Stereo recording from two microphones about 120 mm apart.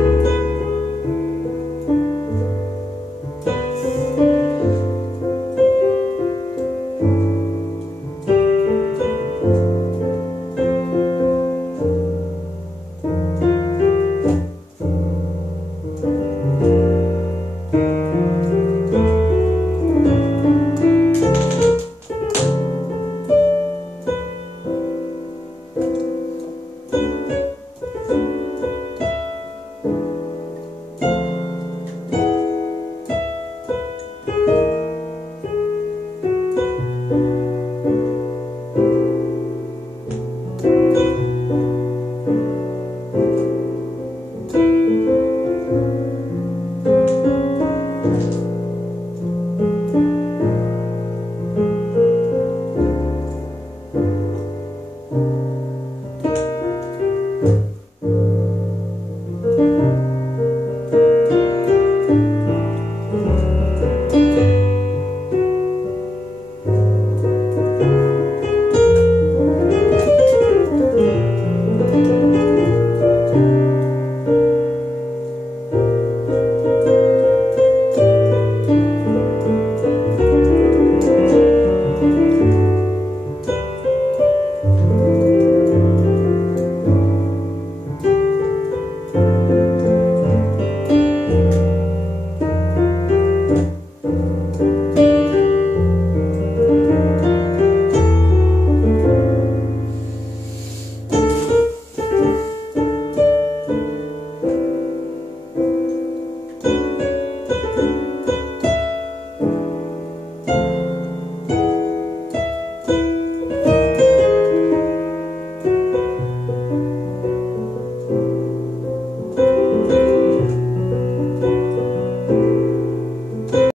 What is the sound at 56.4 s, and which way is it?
Music, 30° left (ahead or behind).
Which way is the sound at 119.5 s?
65° left (ahead or behind).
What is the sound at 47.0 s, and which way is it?
Music, 55° left (ahead or behind).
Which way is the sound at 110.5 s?
60° left (ahead or behind).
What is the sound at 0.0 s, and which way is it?
Music, 30° left (ahead or behind).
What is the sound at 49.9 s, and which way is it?
Music, 40° left (ahead or behind).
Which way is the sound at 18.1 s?
35° left (ahead or behind).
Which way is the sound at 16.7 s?
20° left (ahead or behind).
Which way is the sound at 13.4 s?
35° left (ahead or behind).